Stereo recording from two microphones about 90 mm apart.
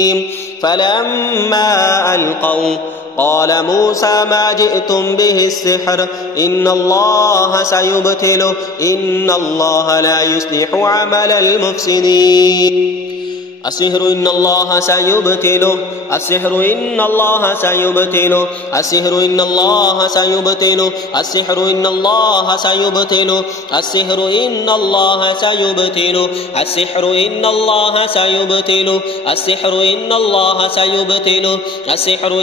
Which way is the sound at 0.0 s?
45° left (ahead or behind).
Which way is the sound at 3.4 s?
45° left (ahead or behind).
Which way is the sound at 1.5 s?
45° left (ahead or behind).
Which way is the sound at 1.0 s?
30° left (ahead or behind).